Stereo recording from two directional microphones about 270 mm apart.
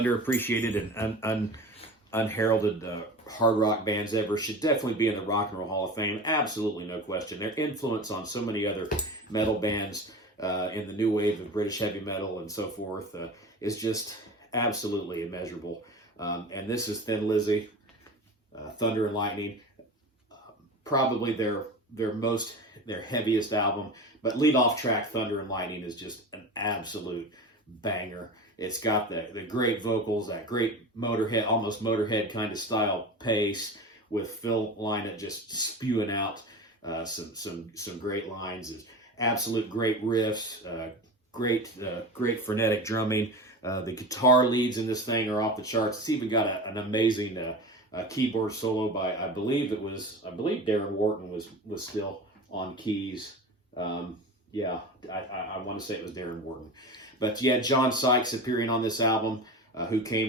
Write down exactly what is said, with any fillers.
underappreciated and un, un, unheralded uh, hard rock bands ever, should definitely be in the Rock and Roll Hall of Fame. Absolutely, no question. Their influence on so many other metal bands uh, in the new wave of British heavy metal and so forth uh, is just absolutely immeasurable. Um, and this is Thin Lizzy, uh, Thunder and Lightning, uh, probably their their most their heaviest album. But lead off track Thunder and Lightning is just an absolute banger. It's got the, the great vocals, that great Motorhead, almost Motorhead kind of style pace, with Phil Lynott just spewing out uh, some some some great lines. It's absolute great riffs, uh, great uh, great frenetic drumming. Uh, the guitar leads in this thing are off the charts. It's even got a, an amazing uh, uh, keyboard solo by, I believe it was, I believe Darren Wharton was was still on keys. Um, yeah, I, I, I want to say it was Darren Wharton. But yeah, John Sykes appearing on this album, uh, who came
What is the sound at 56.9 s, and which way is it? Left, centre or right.
Speech, centre.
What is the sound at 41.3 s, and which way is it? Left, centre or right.
Speech, centre.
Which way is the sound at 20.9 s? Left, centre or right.
Centre.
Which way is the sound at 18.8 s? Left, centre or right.
Centre.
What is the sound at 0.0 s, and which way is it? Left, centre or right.
Speech, centre.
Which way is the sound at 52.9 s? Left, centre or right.
Centre.